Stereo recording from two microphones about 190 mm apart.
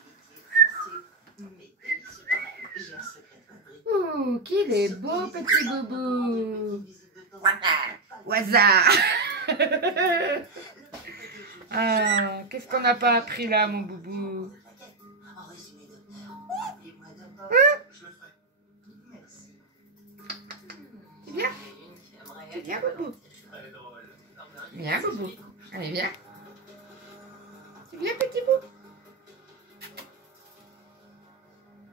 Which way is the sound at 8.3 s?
55° right (ahead or behind).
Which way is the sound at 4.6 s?
55° right (ahead or behind).